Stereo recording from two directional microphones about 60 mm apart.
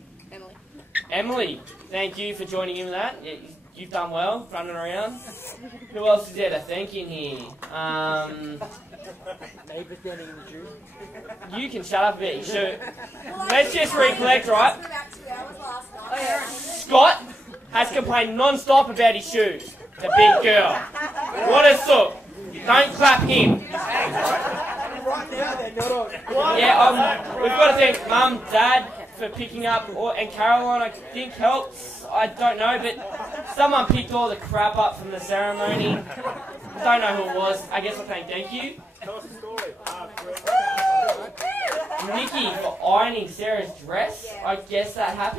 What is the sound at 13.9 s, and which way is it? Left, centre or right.
Speech, left.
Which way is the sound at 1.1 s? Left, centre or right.
Centre.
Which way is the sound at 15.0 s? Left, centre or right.
Left.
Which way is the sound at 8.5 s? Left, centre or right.
Right.